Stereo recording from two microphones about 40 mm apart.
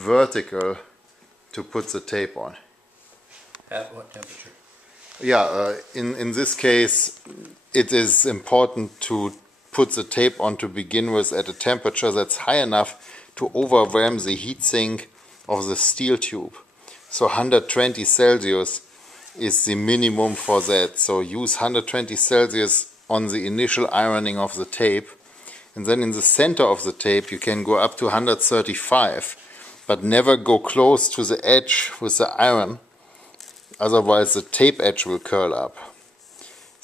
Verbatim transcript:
vertical to put the tape on. At what temperature? Yeah, uh, in, in this case it is important to put the tape on to begin with at a temperature that's high enough to overwhelm the heatsink of the steel tube. So one hundred twenty Celsius is the minimum for that. So use one hundred twenty Celsius on the initial ironing of the tape, and then in the center of the tape you can go up to one hundred thirty-five, but never go close to the edge with the iron, otherwise the tape edge will curl up.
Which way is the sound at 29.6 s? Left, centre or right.
Left.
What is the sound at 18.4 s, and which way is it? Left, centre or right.
Speech, left.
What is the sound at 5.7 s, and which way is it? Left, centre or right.
Speech, centre.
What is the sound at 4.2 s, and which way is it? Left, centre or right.
Speech, right.